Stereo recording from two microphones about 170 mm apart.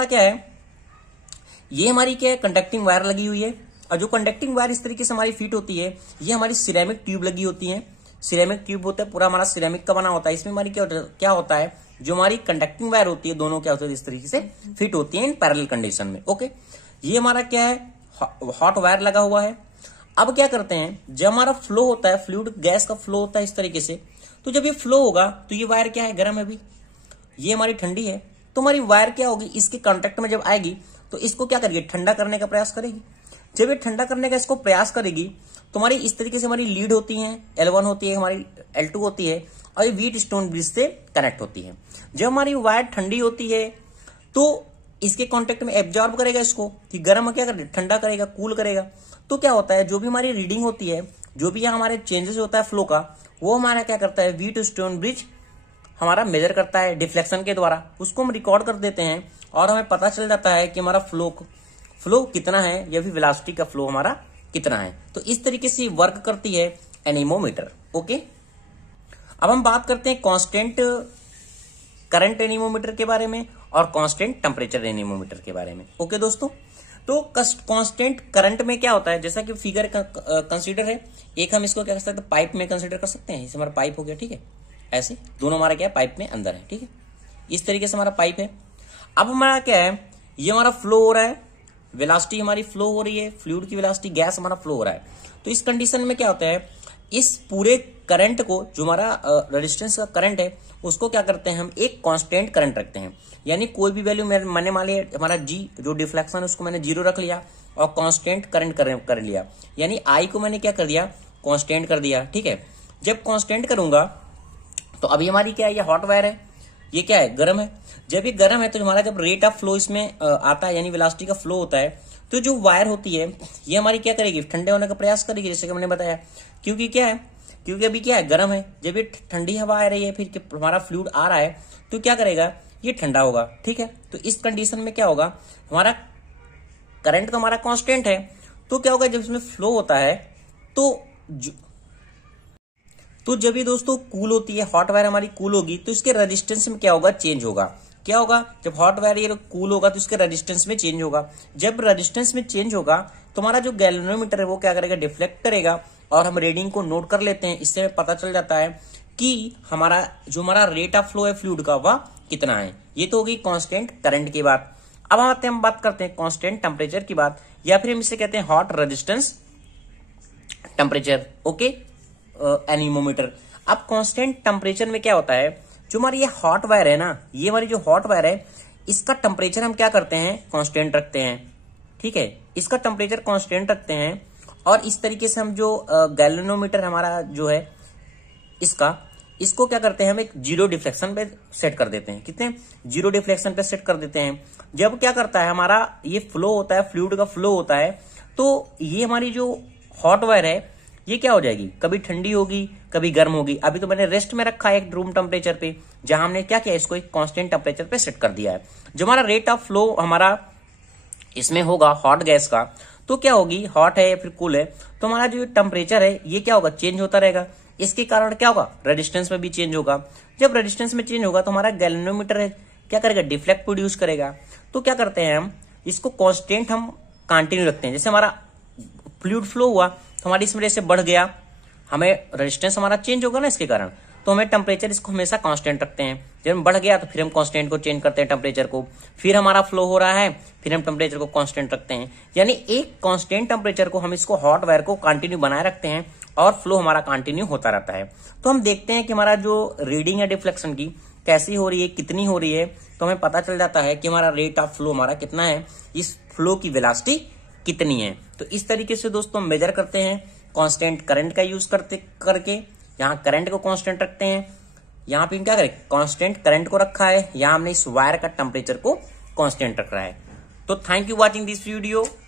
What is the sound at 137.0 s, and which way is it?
A woman's voice, 20° left (ahead or behind).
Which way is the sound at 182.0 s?
15° left (ahead or behind).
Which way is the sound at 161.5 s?
25° left (ahead or behind).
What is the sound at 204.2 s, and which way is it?
Speech, 10° left (ahead or behind).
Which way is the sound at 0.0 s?
25° left (ahead or behind).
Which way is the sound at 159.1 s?
25° left (ahead or behind).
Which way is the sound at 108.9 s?
15° left (ahead or behind).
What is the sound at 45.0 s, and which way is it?
A woman's voice, 25° left (ahead or behind).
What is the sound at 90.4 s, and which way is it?
Speech, 30° left (ahead or behind).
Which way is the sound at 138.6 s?
20° left (ahead or behind).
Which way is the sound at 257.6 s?
Centre (ahead or behind).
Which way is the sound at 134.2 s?
30° left (ahead or behind).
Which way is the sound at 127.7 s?
20° left (ahead or behind).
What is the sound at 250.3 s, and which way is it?
Speech, centre (ahead or behind).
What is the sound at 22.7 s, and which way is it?
A woman's voice, 25° left (ahead or behind).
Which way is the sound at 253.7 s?
30° left (ahead or behind).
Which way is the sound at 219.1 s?
Centre (ahead or behind).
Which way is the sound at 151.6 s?
30° left (ahead or behind).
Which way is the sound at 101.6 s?
15° left (ahead or behind).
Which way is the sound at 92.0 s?
30° left (ahead or behind).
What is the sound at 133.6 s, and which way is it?
Speech, 15° left (ahead or behind).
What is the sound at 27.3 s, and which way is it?
A woman's voice, 30° left (ahead or behind).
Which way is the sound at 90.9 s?
15° left (ahead or behind).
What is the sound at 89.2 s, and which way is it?
Speech, 10° left (ahead or behind).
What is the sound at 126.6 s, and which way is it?
Speech, 35° left (ahead or behind).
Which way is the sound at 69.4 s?
25° left (ahead or behind).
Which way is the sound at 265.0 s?
25° left (ahead or behind).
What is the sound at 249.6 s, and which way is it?
Speech, 15° left (ahead or behind).